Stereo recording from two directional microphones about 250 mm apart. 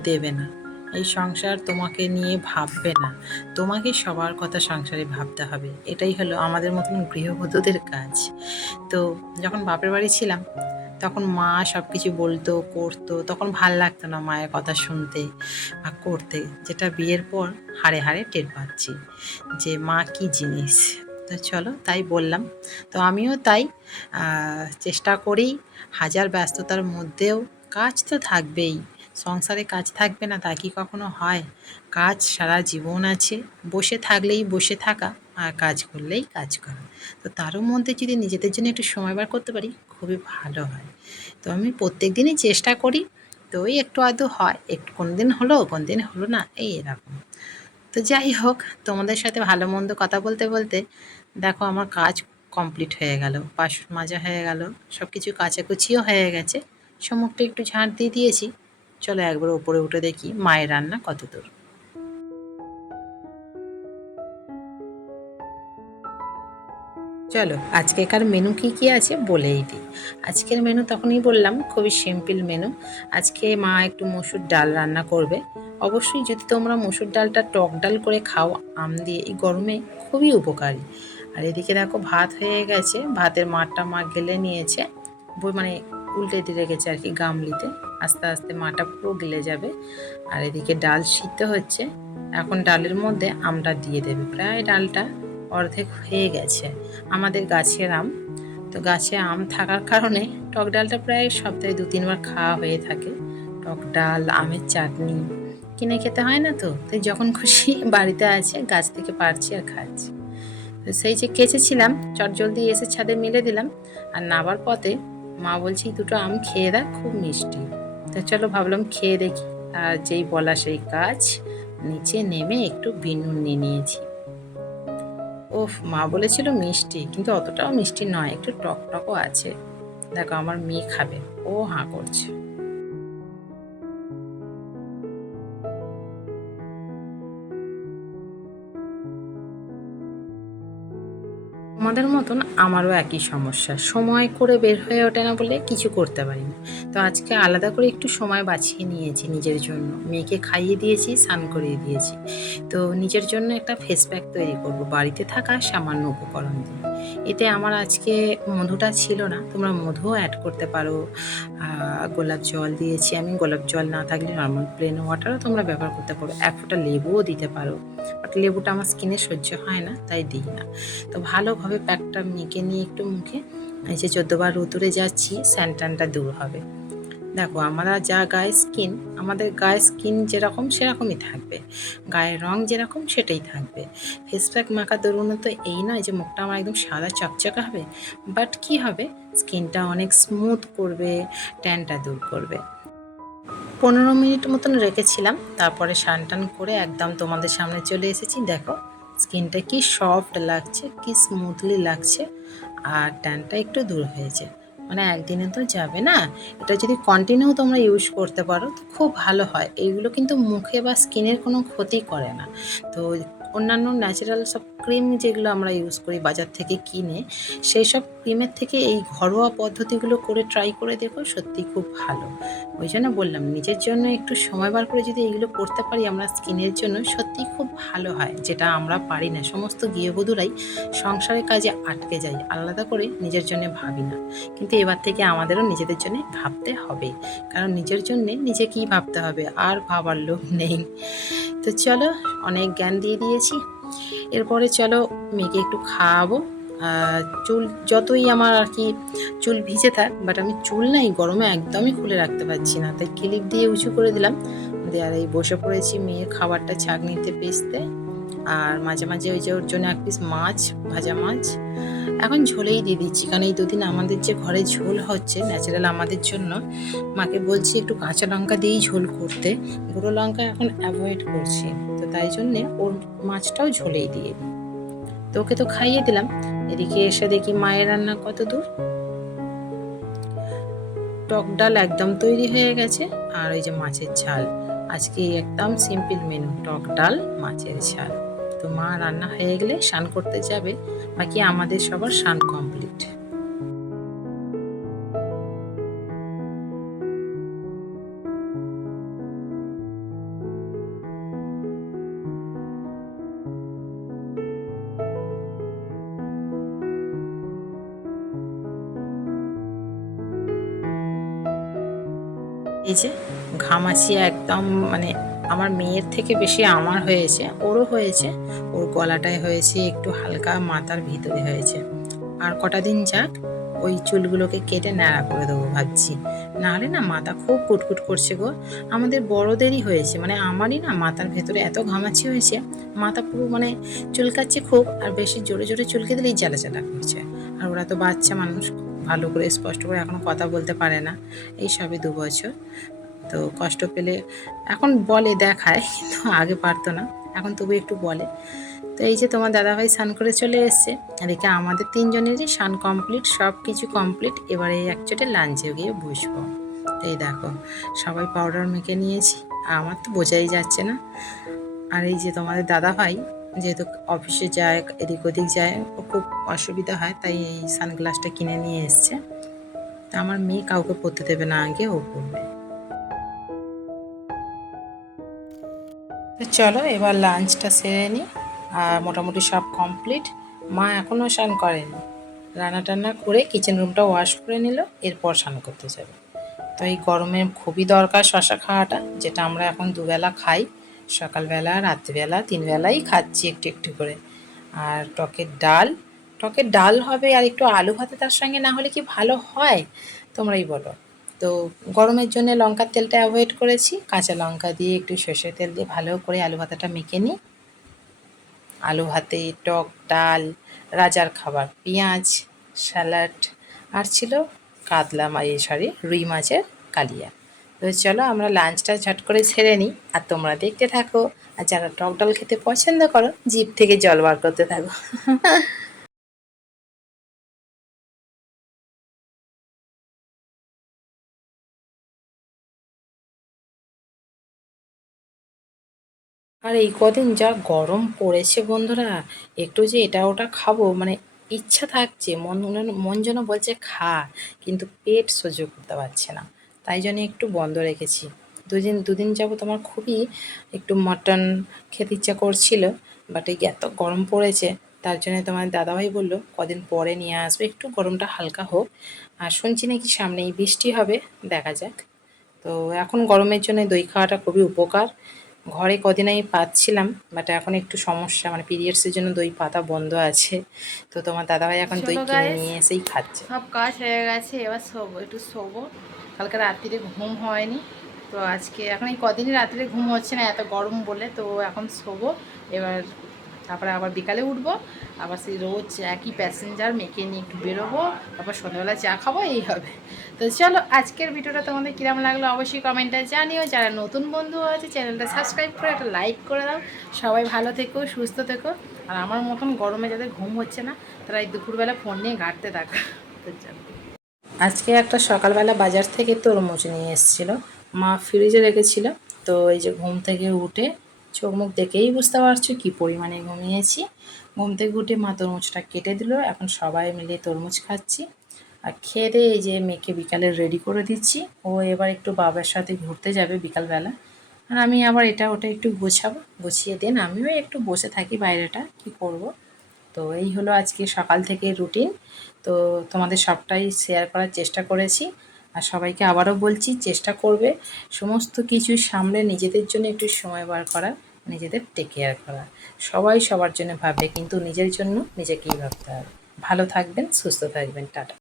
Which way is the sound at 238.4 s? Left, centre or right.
Centre.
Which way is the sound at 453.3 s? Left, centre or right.
Centre.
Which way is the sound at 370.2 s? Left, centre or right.
Centre.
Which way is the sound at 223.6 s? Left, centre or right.
Centre.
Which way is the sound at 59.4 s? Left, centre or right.
Centre.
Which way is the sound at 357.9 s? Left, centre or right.
Centre.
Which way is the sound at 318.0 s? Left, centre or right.
Centre.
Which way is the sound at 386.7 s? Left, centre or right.
Centre.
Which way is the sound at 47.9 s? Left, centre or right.
Centre.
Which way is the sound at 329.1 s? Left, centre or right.
Centre.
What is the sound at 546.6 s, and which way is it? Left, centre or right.
Speech, centre.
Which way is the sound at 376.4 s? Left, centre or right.
Centre.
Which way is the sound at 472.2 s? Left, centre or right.
Centre.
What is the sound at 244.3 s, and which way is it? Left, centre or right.
Speech, centre.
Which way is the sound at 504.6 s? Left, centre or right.
Centre.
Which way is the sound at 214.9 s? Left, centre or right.
Centre.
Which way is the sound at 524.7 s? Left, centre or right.
Centre.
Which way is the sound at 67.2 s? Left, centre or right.
Centre.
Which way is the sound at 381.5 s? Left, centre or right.
Centre.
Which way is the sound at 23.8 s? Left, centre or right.
Centre.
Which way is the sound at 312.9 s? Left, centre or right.
Centre.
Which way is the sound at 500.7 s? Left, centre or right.
Centre.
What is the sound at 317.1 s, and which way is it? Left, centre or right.
Speech, left.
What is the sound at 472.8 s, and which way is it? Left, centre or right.
A woman's voice, centre.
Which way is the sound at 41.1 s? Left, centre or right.
Centre.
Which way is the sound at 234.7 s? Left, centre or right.
Centre.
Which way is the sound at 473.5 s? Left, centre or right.
Centre.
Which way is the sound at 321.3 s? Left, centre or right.
Centre.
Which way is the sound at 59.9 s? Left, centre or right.
Centre.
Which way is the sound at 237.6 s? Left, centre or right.
Centre.